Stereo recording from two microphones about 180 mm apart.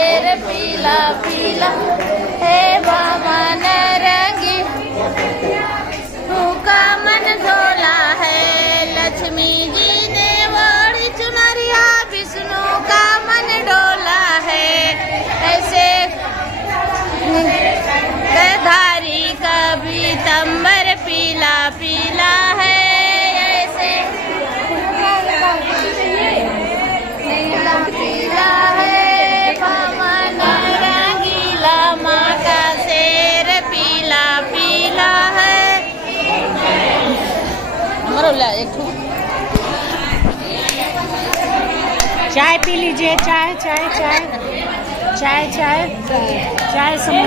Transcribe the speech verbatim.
પીલા પીલા હે વામન રંગી ભૂકા મન ઝોલા હે લક્ષ્મી જી ને વળી ચુનરિયા વિષ્ણુ કા મન ડોલા હે ऐसे धारी कभी तंबर पीला पीला है ऐसे पीला पीला है पवन रंगीला माँ का शेर पीला पीला है चाय पी लीजिए चाय चाय चाय चाय चाय चाय समोसा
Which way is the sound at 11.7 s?
5° left (ahead or behind).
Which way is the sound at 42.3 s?
Centre (ahead or behind).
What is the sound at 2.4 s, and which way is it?
Child singing, 10° right (ahead or behind).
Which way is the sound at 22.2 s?
5° right (ahead or behind).